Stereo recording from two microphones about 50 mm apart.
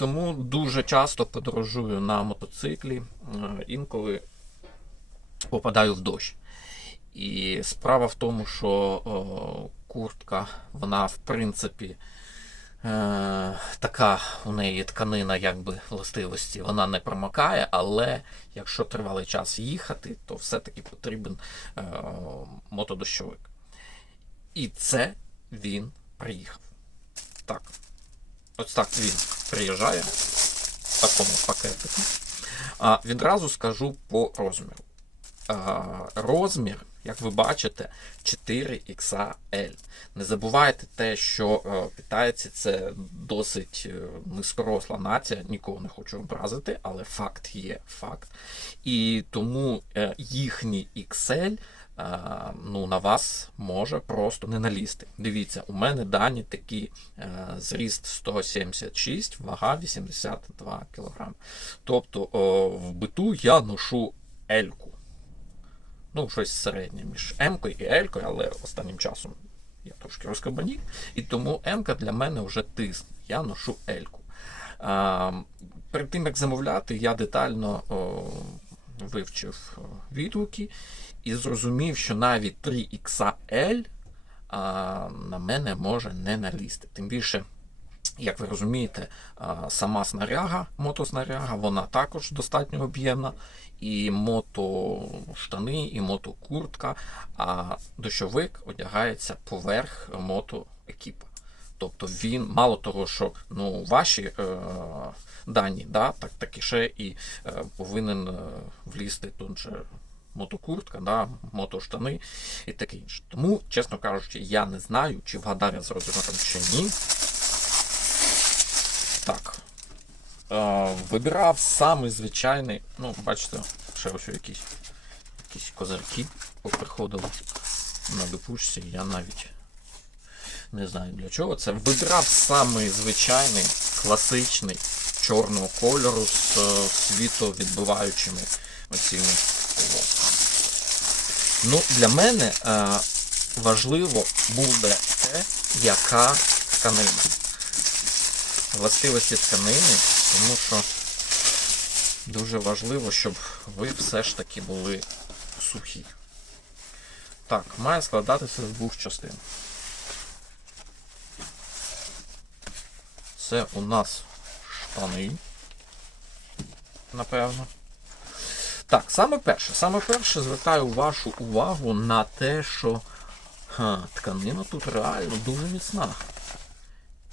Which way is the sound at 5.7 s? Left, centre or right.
Centre.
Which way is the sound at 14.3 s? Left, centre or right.
Centre.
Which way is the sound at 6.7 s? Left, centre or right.
Centre.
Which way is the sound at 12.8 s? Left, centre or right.
Left.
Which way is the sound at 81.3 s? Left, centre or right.
Left.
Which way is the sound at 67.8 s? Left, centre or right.
Centre.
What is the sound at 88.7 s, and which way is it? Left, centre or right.
Speech, centre.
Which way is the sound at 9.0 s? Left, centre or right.
Centre.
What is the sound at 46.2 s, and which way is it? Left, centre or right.
Speech, centre.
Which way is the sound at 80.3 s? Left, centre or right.
Centre.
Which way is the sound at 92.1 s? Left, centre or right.
Centre.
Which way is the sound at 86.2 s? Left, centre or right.
Left.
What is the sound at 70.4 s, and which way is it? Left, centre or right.
Speech, left.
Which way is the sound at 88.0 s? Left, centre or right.
Centre.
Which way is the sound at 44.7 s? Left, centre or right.
Centre.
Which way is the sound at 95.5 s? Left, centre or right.
Left.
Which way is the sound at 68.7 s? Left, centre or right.
Centre.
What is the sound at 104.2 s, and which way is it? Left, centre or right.
Speech, centre.